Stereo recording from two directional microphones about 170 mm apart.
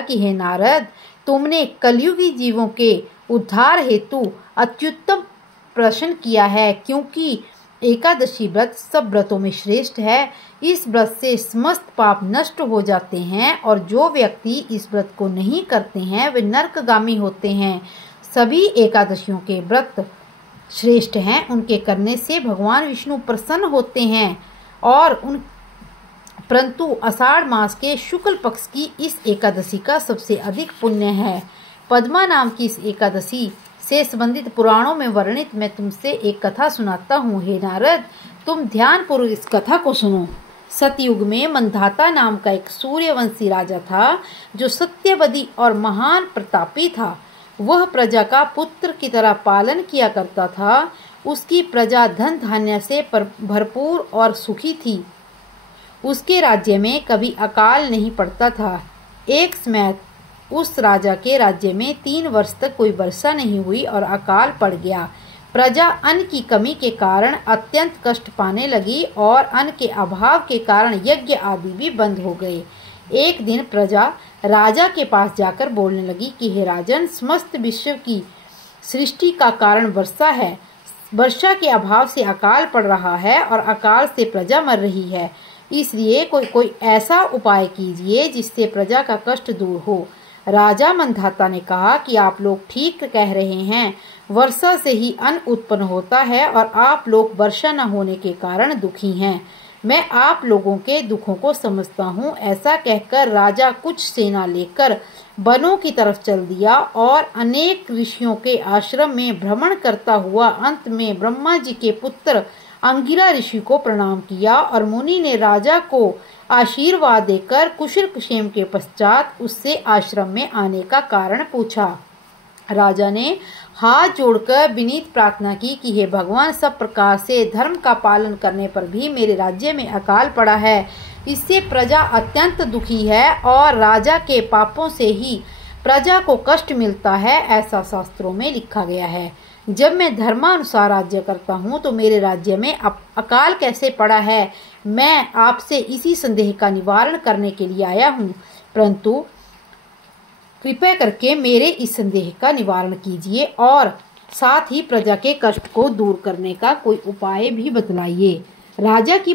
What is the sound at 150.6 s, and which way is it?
A woman's voice, 30° left (ahead or behind).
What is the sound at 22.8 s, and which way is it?
A woman's voice, 20° left (ahead or behind).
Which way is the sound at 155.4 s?
15° left (ahead or behind).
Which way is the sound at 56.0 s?
25° left (ahead or behind).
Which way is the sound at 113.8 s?
30° left (ahead or behind).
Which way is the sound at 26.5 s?
25° left (ahead or behind).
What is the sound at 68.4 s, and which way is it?
Speech, 25° left (ahead or behind).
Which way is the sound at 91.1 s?
25° left (ahead or behind).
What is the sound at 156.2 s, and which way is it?
A woman's voice, 35° left (ahead or behind).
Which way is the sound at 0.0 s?
20° left (ahead or behind).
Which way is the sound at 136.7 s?
20° left (ahead or behind).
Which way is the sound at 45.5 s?
25° left (ahead or behind).